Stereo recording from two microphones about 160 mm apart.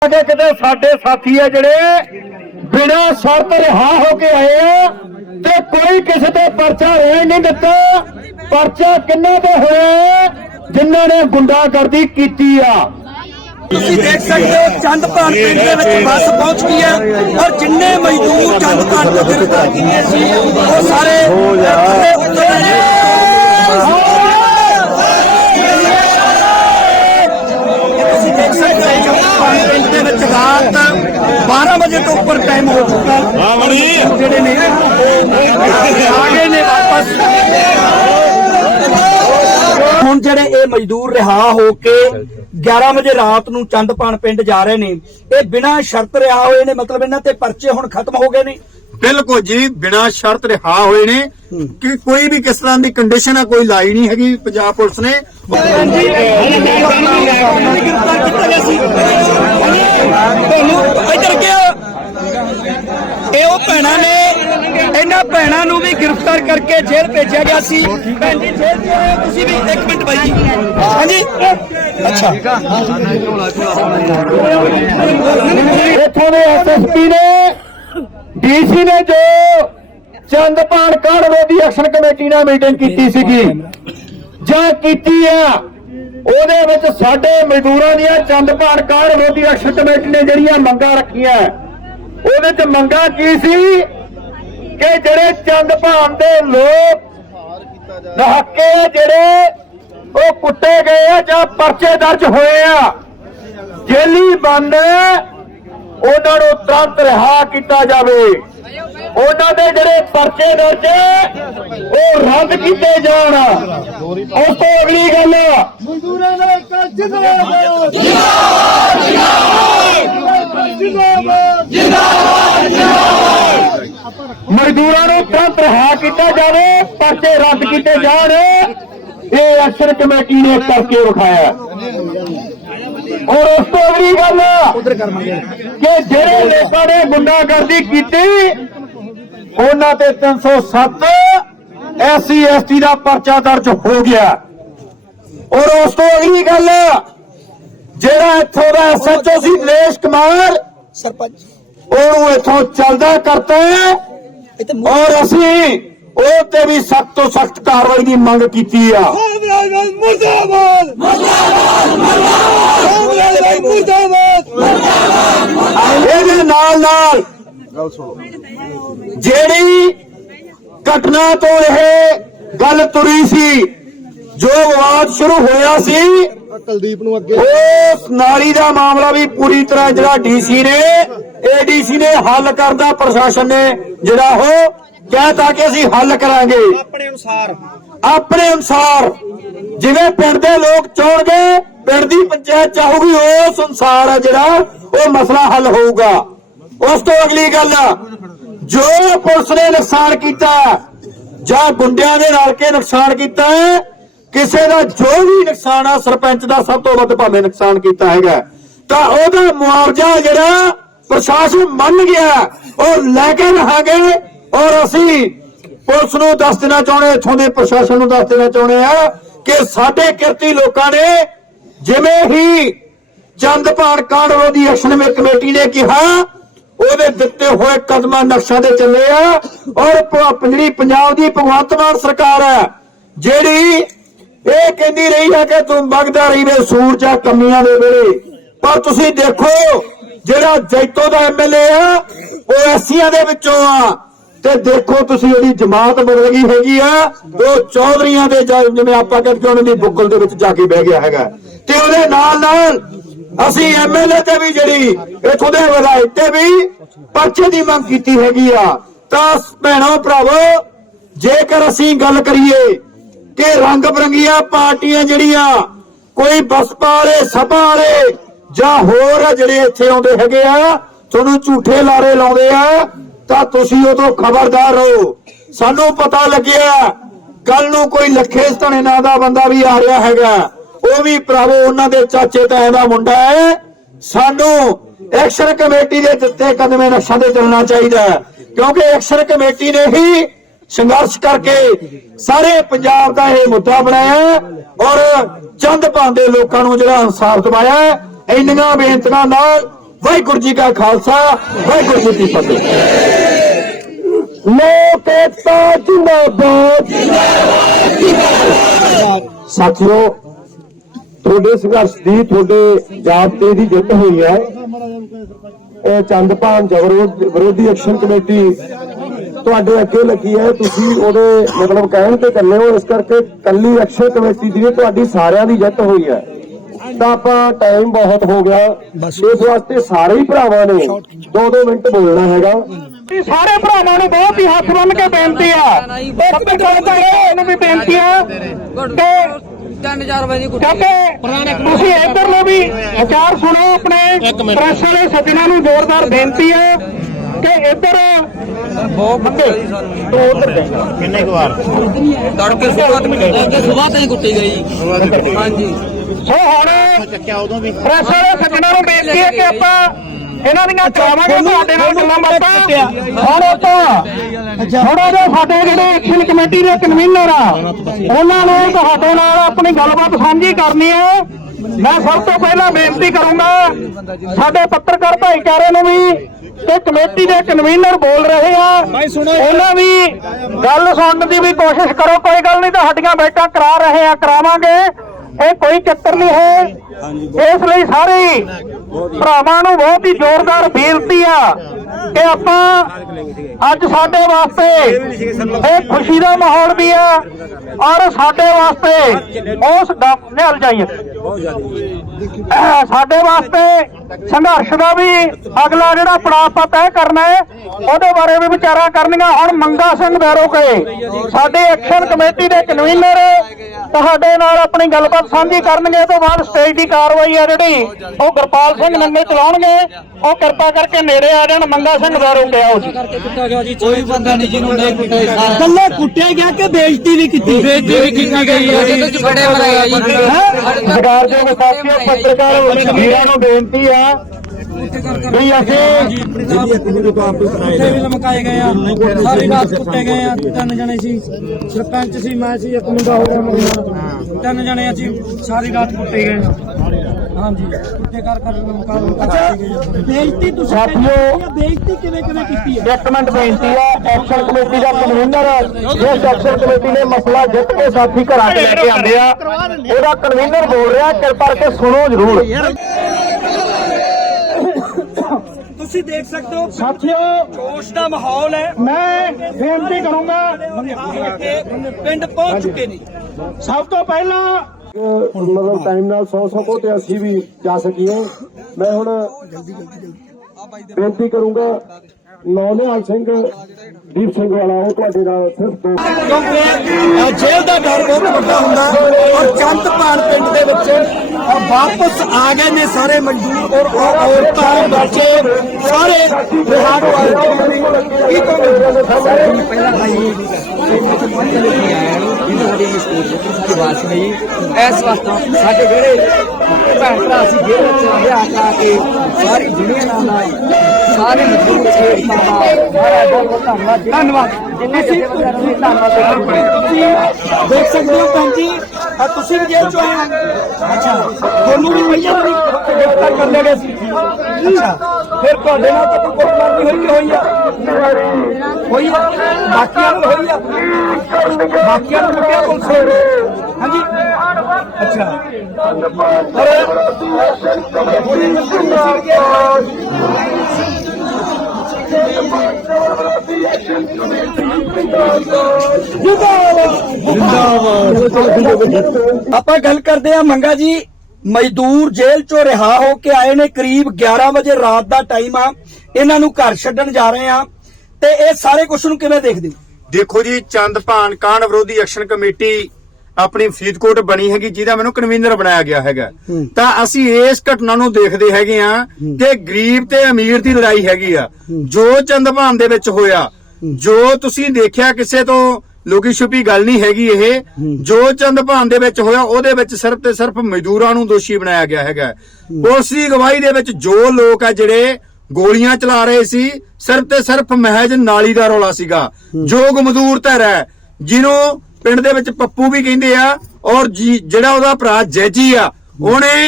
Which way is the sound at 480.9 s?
20° left (ahead or behind).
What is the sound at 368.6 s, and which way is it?
A man's voice, 35° left (ahead or behind).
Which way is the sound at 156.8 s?
20° right (ahead or behind).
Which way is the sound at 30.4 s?
Centre (ahead or behind).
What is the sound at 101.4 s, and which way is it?
A man's voice, 10° left (ahead or behind).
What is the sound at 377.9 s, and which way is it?
A man's voice, 30° left (ahead or behind).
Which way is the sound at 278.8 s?
15° right (ahead or behind).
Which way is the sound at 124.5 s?
70° left (ahead or behind).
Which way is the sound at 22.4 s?
10° left (ahead or behind).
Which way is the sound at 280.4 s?
40° right (ahead or behind).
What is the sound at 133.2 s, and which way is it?
A man's voice, 35° left (ahead or behind).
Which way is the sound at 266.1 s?
15° right (ahead or behind).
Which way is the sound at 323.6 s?
15° right (ahead or behind).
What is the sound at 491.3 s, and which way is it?
Speech, centre (ahead or behind).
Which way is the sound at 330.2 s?
10° right (ahead or behind).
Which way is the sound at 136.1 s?
45° left (ahead or behind).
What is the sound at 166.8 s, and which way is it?
A man's voice, 20° right (ahead or behind).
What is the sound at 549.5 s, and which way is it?
Speech, 15° left (ahead or behind).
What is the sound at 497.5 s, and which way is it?
Speech, 20° left (ahead or behind).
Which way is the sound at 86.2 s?
50° right (ahead or behind).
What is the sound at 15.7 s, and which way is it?
Speech, centre (ahead or behind).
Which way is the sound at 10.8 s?
50° right (ahead or behind).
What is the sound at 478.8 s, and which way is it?
A man's voice, 15° right (ahead or behind).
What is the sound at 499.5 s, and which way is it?
Speech, 70° left (ahead or behind).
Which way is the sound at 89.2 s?
85° right.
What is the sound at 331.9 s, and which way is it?
A man's voice, 35° right (ahead or behind).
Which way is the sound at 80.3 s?
35° right (ahead or behind).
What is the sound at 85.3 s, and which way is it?
A man's voice, 40° right (ahead or behind).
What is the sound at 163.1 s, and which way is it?
Speech, 50° right (ahead or behind).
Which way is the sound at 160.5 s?
30° right (ahead or behind).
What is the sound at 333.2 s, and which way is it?
A man's voice, 50° left (ahead or behind).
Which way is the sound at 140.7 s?
10° right (ahead or behind).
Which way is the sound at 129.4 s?
40° left (ahead or behind).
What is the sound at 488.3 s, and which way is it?
Speech, 20° left (ahead or behind).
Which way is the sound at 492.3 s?
30° left (ahead or behind).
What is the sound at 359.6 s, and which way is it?
A man's voice, 50° left (ahead or behind).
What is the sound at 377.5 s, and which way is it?
Speech, 20° left (ahead or behind).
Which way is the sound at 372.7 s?
60° left (ahead or behind).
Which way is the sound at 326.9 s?
20° left (ahead or behind).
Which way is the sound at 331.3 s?
30° right (ahead or behind).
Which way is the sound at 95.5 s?
55° right (ahead or behind).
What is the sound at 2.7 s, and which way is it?
A man's voice, 30° right (ahead or behind).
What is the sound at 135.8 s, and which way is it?
A man's voice, 30° left (ahead or behind).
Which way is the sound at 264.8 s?
10° left (ahead or behind).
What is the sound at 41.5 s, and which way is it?
A man's voice, 10° left (ahead or behind).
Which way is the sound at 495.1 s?
30° left (ahead or behind).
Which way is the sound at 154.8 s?
25° right (ahead or behind).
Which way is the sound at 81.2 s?
20° right (ahead or behind).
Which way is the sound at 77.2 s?
30° right (ahead or behind).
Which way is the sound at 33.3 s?
45° right (ahead or behind).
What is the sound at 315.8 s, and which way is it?
A man's voice, 45° right (ahead or behind).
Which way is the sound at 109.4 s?
35° left (ahead or behind).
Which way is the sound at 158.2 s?
25° right (ahead or behind).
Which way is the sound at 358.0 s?
60° left (ahead or behind).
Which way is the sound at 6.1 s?
50° right (ahead or behind).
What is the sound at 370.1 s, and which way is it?
A man's voice, 30° left (ahead or behind).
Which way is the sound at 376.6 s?
35° left (ahead or behind).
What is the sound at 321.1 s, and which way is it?
A man's voice, 20° right (ahead or behind).